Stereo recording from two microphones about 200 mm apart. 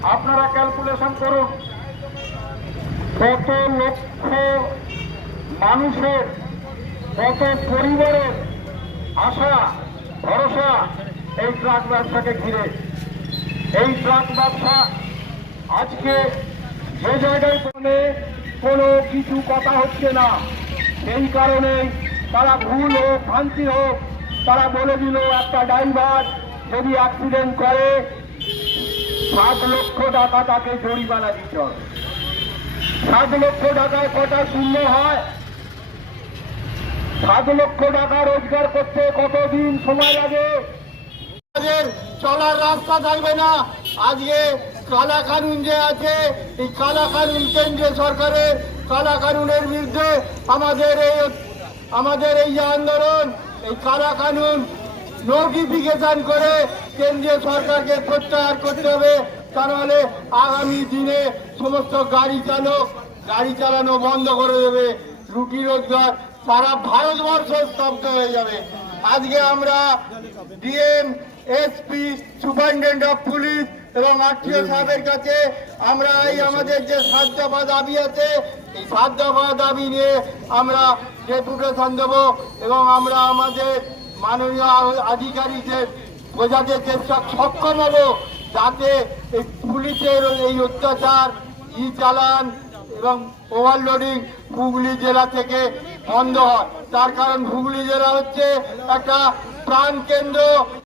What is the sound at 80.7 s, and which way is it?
A man's voice, 25° right (ahead or behind).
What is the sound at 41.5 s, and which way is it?
Speech, 30° right (ahead or behind).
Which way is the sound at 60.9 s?
25° right (ahead or behind).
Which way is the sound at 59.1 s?
20° right (ahead or behind).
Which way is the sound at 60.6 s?
10° right (ahead or behind).